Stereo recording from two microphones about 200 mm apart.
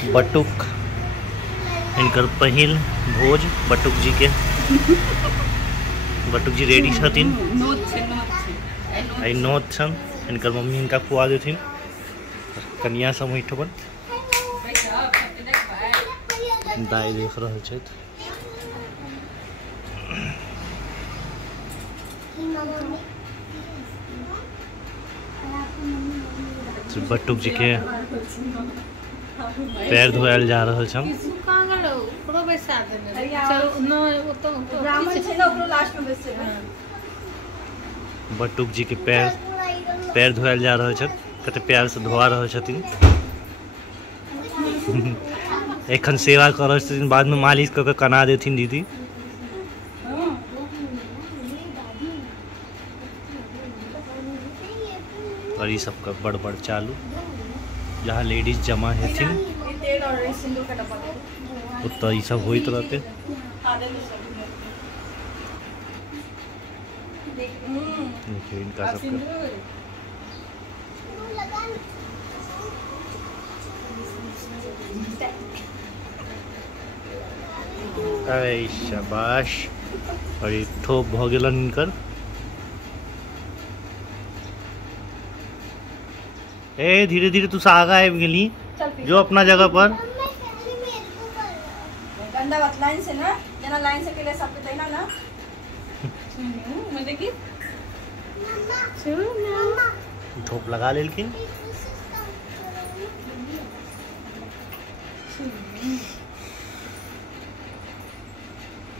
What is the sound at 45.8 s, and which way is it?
A man's voice, 5° right (ahead or behind).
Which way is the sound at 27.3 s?
5° right (ahead or behind).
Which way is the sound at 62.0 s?
5° left (ahead or behind).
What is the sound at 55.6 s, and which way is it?
A man's voice, centre (ahead or behind).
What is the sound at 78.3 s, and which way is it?
Speech, 5° right (ahead or behind).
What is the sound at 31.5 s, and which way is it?
A woman's voice, 35° right (ahead or behind).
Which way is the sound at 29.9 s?
Centre (ahead or behind).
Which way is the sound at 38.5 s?
5° right (ahead or behind).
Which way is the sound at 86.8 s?
Centre (ahead or behind).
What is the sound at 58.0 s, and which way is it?
A man's voice, centre (ahead or behind).